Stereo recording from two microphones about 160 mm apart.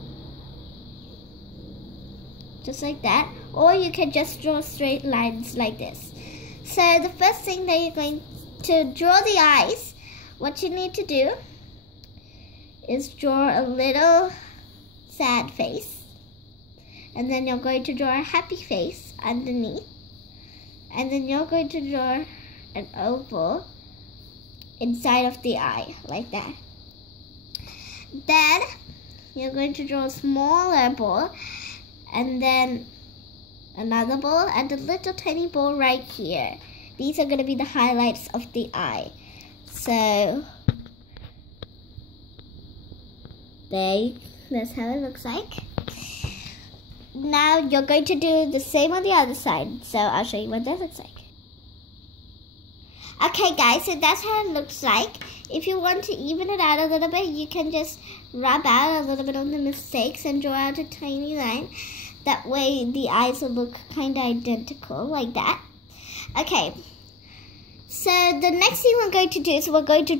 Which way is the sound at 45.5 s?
60° left (ahead or behind).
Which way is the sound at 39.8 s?
65° left (ahead or behind).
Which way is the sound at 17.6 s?
60° left (ahead or behind).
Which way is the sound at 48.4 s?
30° left (ahead or behind).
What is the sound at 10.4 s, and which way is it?
A woman's voice, 90° left.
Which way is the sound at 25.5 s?
45° left (ahead or behind).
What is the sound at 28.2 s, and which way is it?
A child's voice, 75° left (ahead or behind).